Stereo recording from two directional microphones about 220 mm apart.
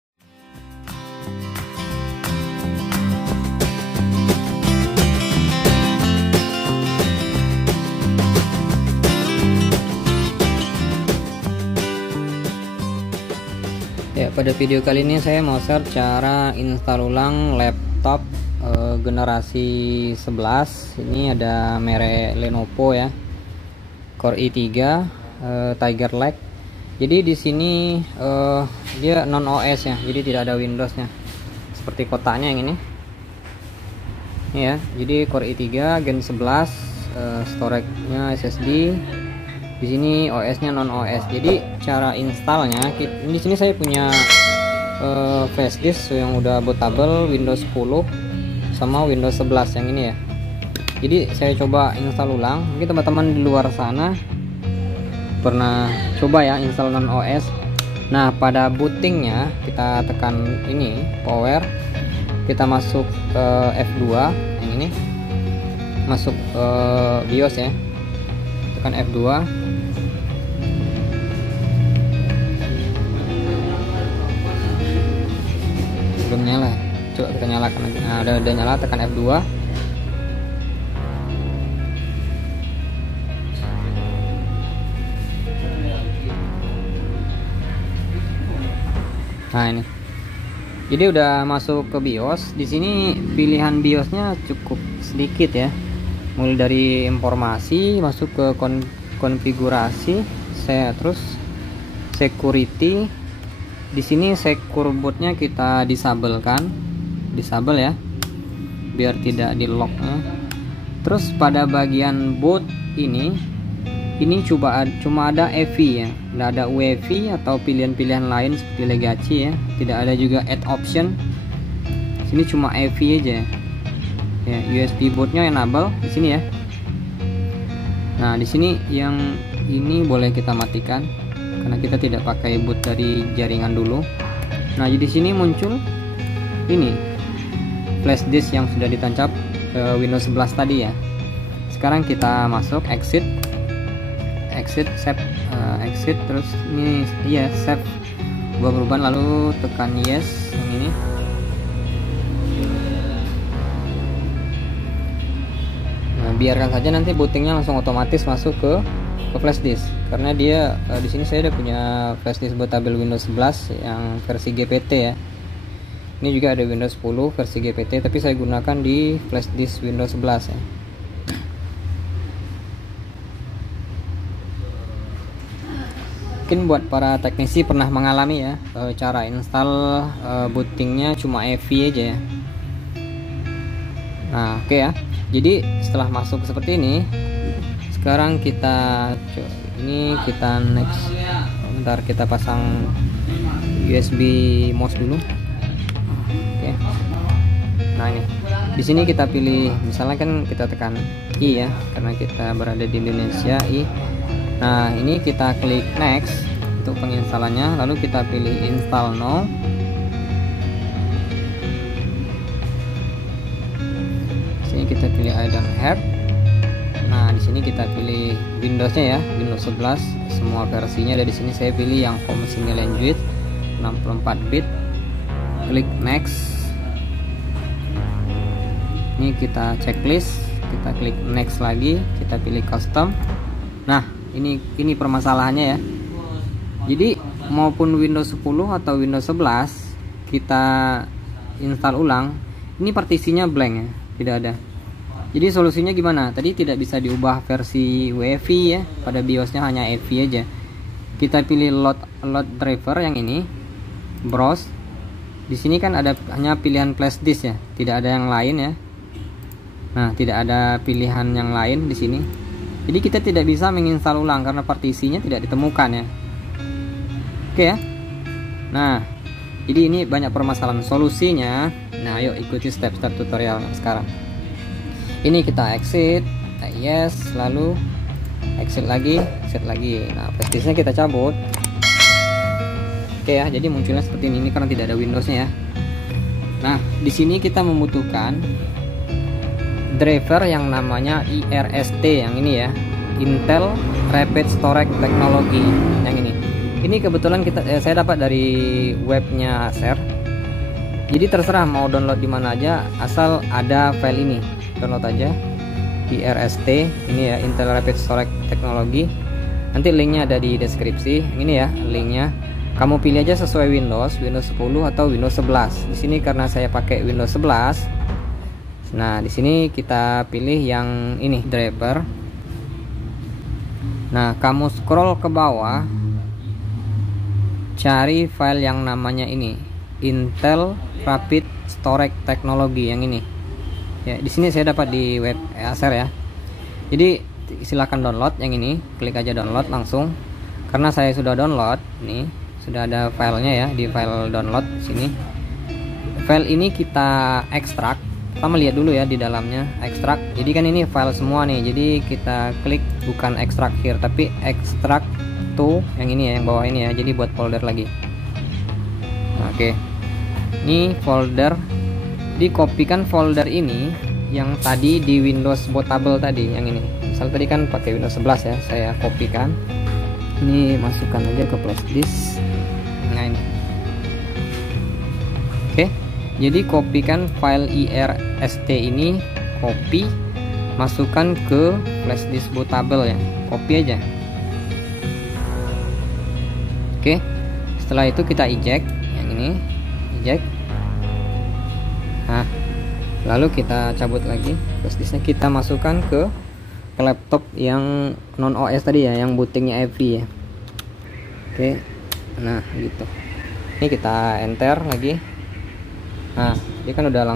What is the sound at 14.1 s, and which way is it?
Speech, 30° left (ahead or behind).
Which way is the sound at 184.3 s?
20° left (ahead or behind).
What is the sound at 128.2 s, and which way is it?
Speech, 20° left (ahead or behind).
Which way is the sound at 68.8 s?
20° left (ahead or behind).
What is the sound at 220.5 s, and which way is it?
Speech, 15° left (ahead or behind).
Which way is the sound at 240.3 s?
15° left (ahead or behind).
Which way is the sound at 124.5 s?
15° left (ahead or behind).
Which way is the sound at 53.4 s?
Centre (ahead or behind).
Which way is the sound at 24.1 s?
30° left (ahead or behind).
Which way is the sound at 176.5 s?
20° left (ahead or behind).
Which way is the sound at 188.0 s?
30° left (ahead or behind).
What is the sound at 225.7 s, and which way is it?
Speech, 15° left (ahead or behind).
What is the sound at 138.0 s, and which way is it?
Speech, 15° left (ahead or behind).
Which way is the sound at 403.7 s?
10° left (ahead or behind).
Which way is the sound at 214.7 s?
15° left (ahead or behind).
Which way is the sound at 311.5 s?
10° left (ahead or behind).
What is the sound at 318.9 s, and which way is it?
Speech, 10° left (ahead or behind).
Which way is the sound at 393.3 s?
5° left (ahead or behind).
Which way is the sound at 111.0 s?
20° left (ahead or behind).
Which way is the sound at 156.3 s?
15° left (ahead or behind).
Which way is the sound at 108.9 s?
25° left (ahead or behind).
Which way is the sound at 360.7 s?
5° left (ahead or behind).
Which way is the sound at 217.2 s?
15° left (ahead or behind).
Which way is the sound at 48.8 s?
20° left (ahead or behind).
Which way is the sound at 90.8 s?
15° left (ahead or behind).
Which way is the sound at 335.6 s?
10° left (ahead or behind).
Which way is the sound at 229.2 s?
15° left (ahead or behind).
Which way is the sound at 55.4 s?
5° left (ahead or behind).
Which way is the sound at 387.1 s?
Centre (ahead or behind).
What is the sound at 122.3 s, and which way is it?
Speech, 15° left (ahead or behind).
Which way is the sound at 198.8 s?
15° left (ahead or behind).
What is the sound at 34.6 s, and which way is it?
Speech, 15° left (ahead or behind).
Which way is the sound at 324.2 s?
10° left (ahead or behind).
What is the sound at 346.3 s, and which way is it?
Speech, 5° left (ahead or behind).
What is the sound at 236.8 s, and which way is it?
Speech, 15° left (ahead or behind).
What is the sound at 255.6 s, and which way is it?
Speech, 15° left (ahead or behind).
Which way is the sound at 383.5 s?
5° left (ahead or behind).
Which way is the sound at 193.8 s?
35° left (ahead or behind).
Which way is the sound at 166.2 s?
20° left (ahead or behind).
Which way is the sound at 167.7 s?
20° left (ahead or behind).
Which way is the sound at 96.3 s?
10° left (ahead or behind).